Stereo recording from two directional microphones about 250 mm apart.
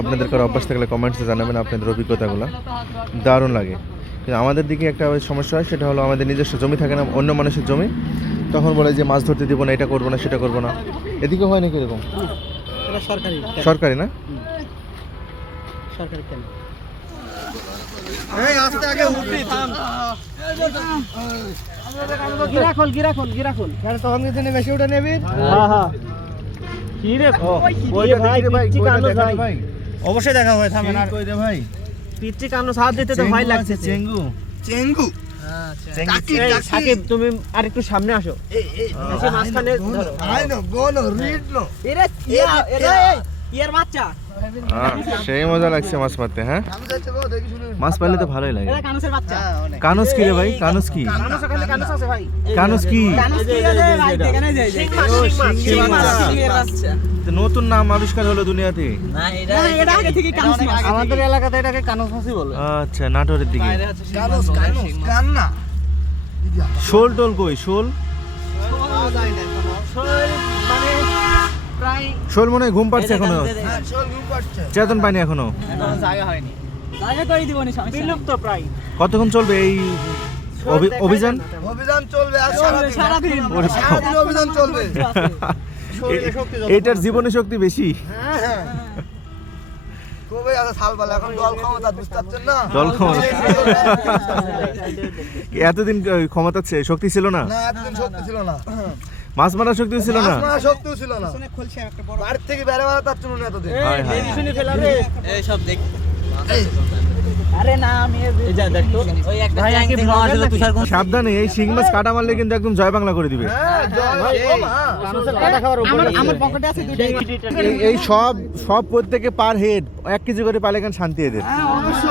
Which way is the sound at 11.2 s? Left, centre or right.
Centre.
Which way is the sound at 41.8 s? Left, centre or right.
Left.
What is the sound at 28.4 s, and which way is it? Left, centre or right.
Speech, centre.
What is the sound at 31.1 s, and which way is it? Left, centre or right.
Speech, centre.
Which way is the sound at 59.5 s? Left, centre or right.
Left.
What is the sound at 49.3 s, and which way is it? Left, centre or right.
Speech, left.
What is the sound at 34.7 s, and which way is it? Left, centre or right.
Speech, left.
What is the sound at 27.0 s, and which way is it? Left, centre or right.
Speech, left.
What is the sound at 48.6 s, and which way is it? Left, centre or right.
Speech, left.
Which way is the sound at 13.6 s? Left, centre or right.
Centre.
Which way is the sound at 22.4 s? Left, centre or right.
Left.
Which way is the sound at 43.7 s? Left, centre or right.
Left.